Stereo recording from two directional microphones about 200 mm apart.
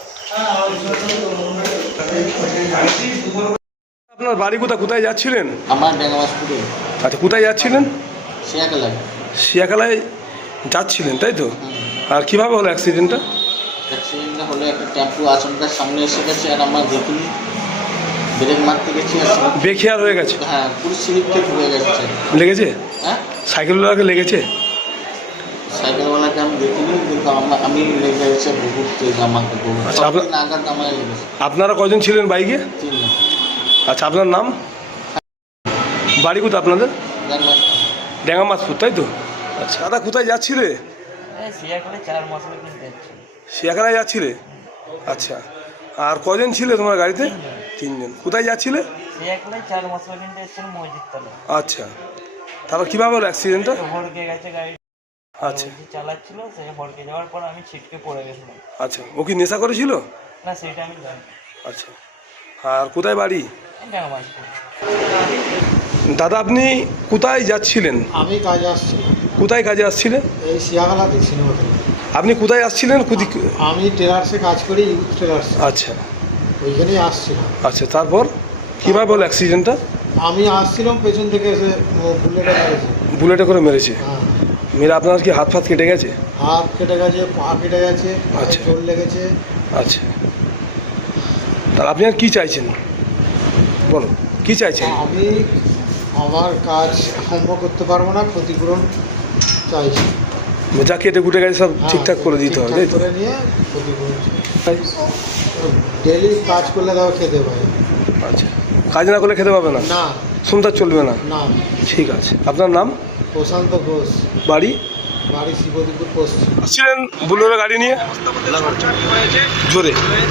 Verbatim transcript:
আপনার বাড়ি কোথায় কোথায় যাচ্ছিলেন? আমার বেনারসপুরে। আচ্ছা, কোথায় যাচ্ছিলেন? শিয়াখালায়। শিয়াখালায় যাচ্ছিলেন তাই তো? আর কিভাবে হলো অ্যাক্সিডেন্টটা? অ্যাক্সিডেন্টটা হলো একটা টেম্পো আচমকার সামনে এসে গেছে, আর আমার দেখিনি, ব্রেক মারতে গেছি আর বেখিয়াল হয়ে গেছে। হ্যাঁ, পুরো স্লিপ থেকে হয়ে গেছে। লেগেছে? হ্যাঁ, সাইকেলওয়ালাকে লেগেছে? সাইকেলওয়ালাকে আমি দেখিনি, কিন্তু আমি লেগে গেছে বহুত তেজ আমাকে। আচ্ছা, নাগাদ আমার লেগেছে। আপনারা কজন ছিলেন বাইকে? তিনজন। আচ্ছা, আপনার নাম? বাড়ি কোথায় আপনাদের? ড্যাঙ্গামাসপুর তাই তো? আচ্ছা, দাদা কোথায় যাচ্ছিলে? শিয়াখালায় যাচ্ছিলে? আচ্ছা, আর কজন ছিলে তোমার গাড়িতে? তিনজন। কোথায় যাচ্ছিলে? আচ্ছা, তারপর কিভাবে হলো অ্যাক্সিডেন্টটা? আচ্ছা, চালাচ্ছিল, সে ভড়কে যাওয়ার পর আমি ছিটকে পড়ে গেছিলাম। আচ্ছা, ও কি নেশা করেছিল? না, সেটা আমি জানি। আচ্ছা, আর কোথায় বাড়ি? দাদা আপনি কোথায় যাচ্ছিলেন? আমি কাজে আসছি। কোথায় কাজে আসছিলেন? এই শিয়াখালাতে সিনেমা। আপনি কোথায় আসছিলেন? আমি টেলার্সে কাজ করি, ইউথ টেলার্স। আচ্ছা, ওইখানেই আসছিলাম। আচ্ছা, তারপর কীভাবে হলো অ্যাক্সিডেন্টটা? আমি আসছিলাম, পেছন থেকে এসে বুলেটে মেরেছে। বুলেটে করে মেরেছে? হ্যাঁ। মেরে আপনার কি হাত ফাত কেটে গেছে? হাত কেটে গেছে, পা কেটে গেছে। আচ্ছা, চোট লেগেছে। আচ্ছা, তাহলে আপনি আর কী চাইছেন বলো, কী চাইছেন? আমি আমার কাজ সম্ভব করতে পারবো না, ক্ষতিপূরণ চাইছি। যা কেটে কুটে গেছে সব ঠিকঠাক করে দিতে হবে তাই তো? করে নিয়ে ক্ষতিপূরণ ডেলি কাজ করলে তাও খেতে পাবে। আচ্ছা, কাজ না করলে খেতে পাবে না? না, সংসার চলবে না? না। ঠিক আছে, আপনার নাম? প্রশান্ত ঘোষ। বাড়ি? বাড়ি শিবদীপুর পশ্চিম। আসছিলেন বুলেরো গাড়ি নিয়ে? জোরে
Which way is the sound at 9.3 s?
10° left (ahead or behind).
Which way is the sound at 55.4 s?
10° left (ahead or behind).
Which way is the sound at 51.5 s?
10° left (ahead or behind).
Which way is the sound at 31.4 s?
5° left (ahead or behind).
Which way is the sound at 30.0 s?
5° left (ahead or behind).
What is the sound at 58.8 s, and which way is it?
A man's voice, 10° left (ahead or behind).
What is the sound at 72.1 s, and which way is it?
A man's voice, 5° left (ahead or behind).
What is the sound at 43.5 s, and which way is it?
A man's voice, 10° left (ahead or behind).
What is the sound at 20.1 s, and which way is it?
A man's voice, 5° left (ahead or behind).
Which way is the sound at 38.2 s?
5° left (ahead or behind).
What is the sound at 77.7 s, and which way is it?
A man's voice, 5° left (ahead or behind).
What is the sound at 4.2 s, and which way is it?
A man's voice, 5° left (ahead or behind).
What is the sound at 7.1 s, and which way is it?
A man's voice, 10° left (ahead or behind).